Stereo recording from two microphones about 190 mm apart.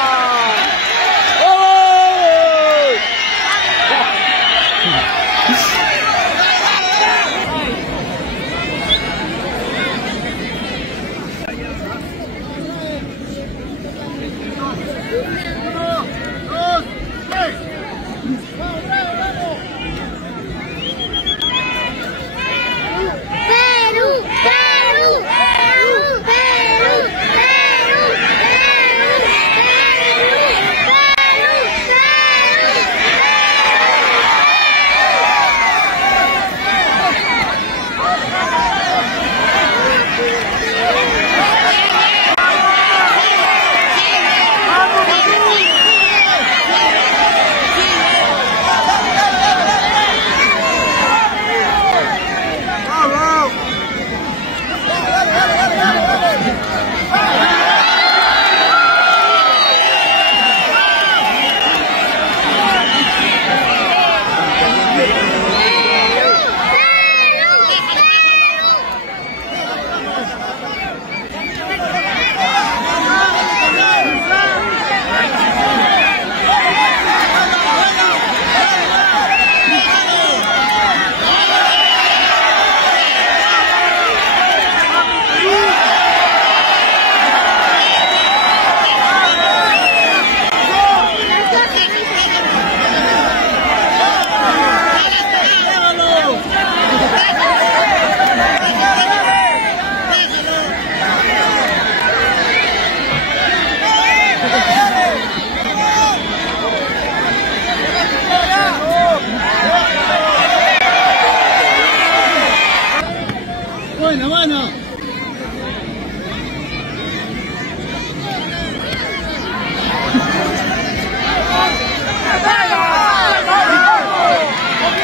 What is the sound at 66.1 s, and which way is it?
Run, 50° left (ahead or behind).